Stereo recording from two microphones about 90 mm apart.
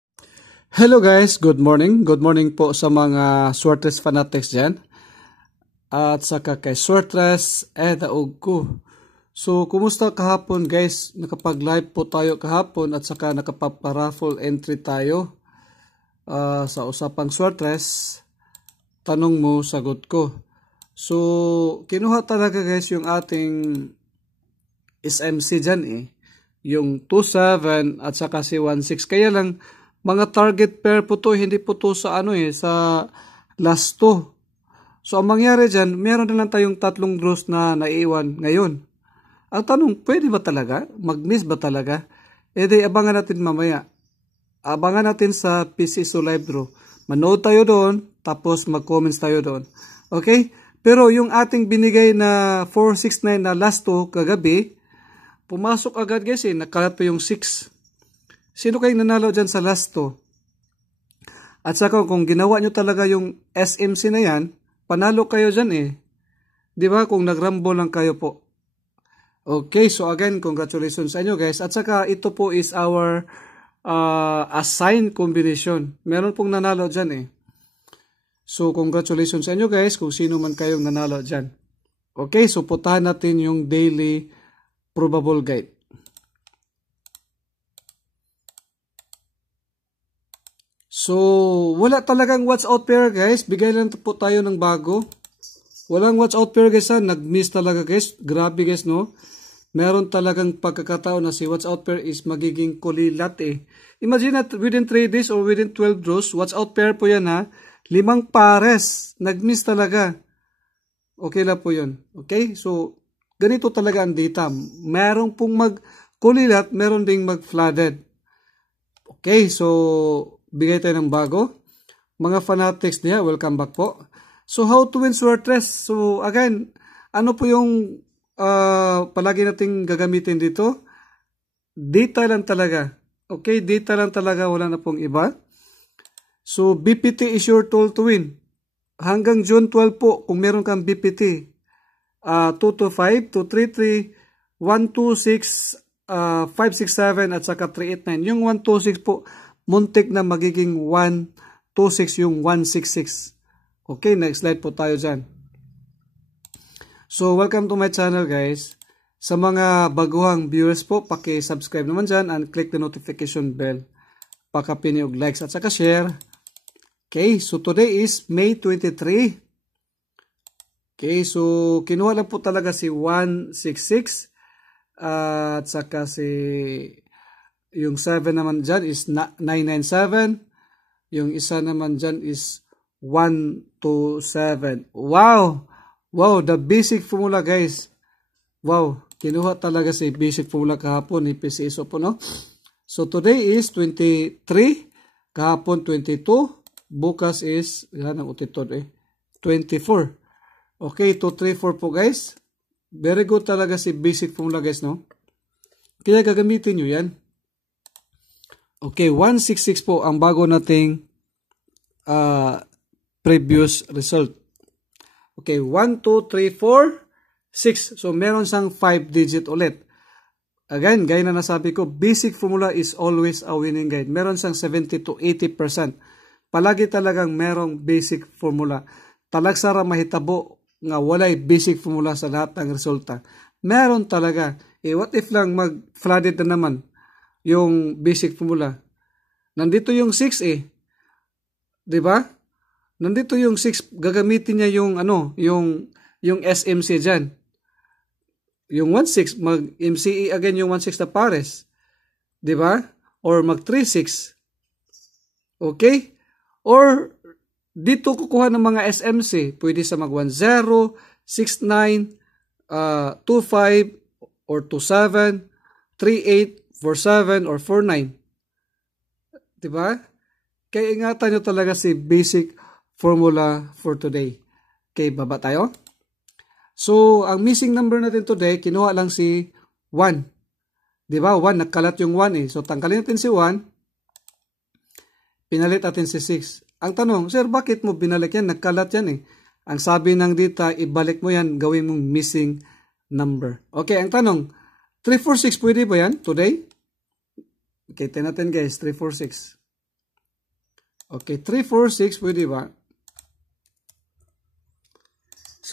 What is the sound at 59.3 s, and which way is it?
Speech, 30° left (ahead or behind).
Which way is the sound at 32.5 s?
40° left (ahead or behind).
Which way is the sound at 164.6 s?
45° left (ahead or behind).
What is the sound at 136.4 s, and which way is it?
Speech, 55° left (ahead or behind).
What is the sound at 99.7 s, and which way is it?
Speech, 90° left.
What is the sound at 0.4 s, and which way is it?
Speech, 50° left (ahead or behind).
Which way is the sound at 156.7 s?
50° left (ahead or behind).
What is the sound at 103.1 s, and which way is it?
Speech, 20° left (ahead or behind).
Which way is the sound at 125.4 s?
25° left (ahead or behind).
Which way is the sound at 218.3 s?
40° left (ahead or behind).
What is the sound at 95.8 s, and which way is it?
Speech, 75° left (ahead or behind).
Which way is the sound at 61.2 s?
30° left (ahead or behind).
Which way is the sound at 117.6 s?
45° left (ahead or behind).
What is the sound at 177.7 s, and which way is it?
Speech, 35° left (ahead or behind).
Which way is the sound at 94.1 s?
65° left (ahead or behind).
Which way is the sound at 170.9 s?
50° left (ahead or behind).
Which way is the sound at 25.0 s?
40° left (ahead or behind).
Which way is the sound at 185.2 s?
25° left (ahead or behind).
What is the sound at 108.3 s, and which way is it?
Speech, 35° left (ahead or behind).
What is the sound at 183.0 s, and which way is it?
Speech, 30° left (ahead or behind).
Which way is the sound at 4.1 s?
70° left (ahead or behind).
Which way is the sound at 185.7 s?
45° left (ahead or behind).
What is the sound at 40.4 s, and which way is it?
A man's voice, 30° left (ahead or behind).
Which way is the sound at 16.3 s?
40° left (ahead or behind).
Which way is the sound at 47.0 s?
25° left (ahead or behind).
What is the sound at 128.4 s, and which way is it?
Speech, 45° left (ahead or behind).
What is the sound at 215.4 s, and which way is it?
Speech, 50° left (ahead or behind).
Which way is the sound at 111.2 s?
40° left (ahead or behind).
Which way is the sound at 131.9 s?
25° left (ahead or behind).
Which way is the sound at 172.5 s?
25° left (ahead or behind).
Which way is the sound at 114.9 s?
30° left (ahead or behind).